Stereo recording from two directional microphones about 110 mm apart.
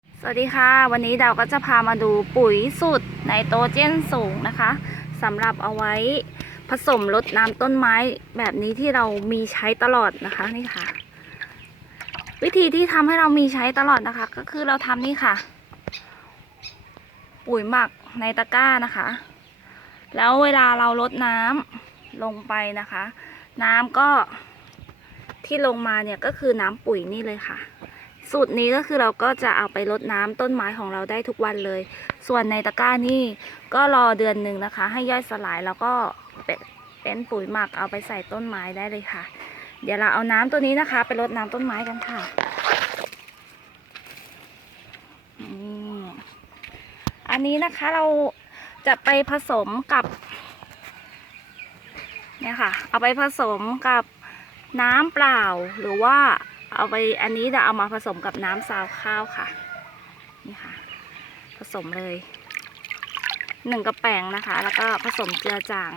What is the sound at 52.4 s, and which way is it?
Speech, 15° left (ahead or behind).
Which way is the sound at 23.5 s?
35° left (ahead or behind).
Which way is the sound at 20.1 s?
50° left (ahead or behind).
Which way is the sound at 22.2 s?
20° left (ahead or behind).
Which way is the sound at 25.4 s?
30° left (ahead or behind).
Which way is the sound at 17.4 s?
30° left (ahead or behind).